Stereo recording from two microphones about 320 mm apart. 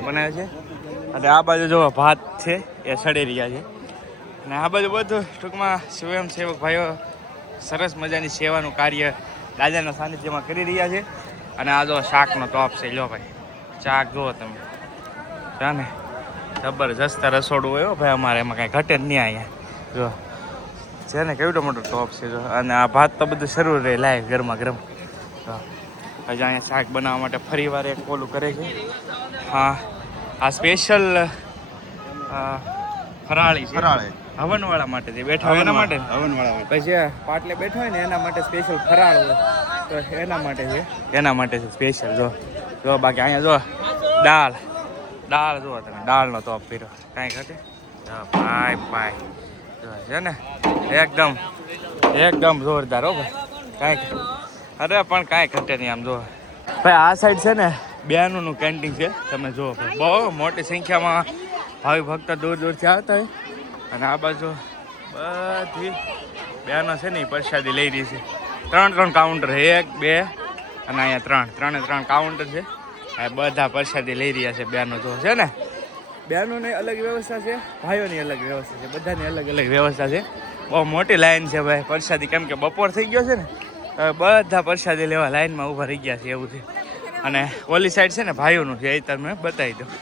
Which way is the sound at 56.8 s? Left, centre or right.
Centre.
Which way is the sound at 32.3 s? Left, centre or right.
Centre.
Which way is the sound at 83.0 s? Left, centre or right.
Centre.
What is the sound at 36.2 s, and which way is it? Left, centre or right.
Speech, right.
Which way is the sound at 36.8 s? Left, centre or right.
Centre.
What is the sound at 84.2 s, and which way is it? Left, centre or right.
Speech, centre.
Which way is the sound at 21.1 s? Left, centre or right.
Centre.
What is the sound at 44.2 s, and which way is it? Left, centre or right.
Speech, centre.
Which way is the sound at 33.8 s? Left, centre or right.
Centre.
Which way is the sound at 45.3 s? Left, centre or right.
Centre.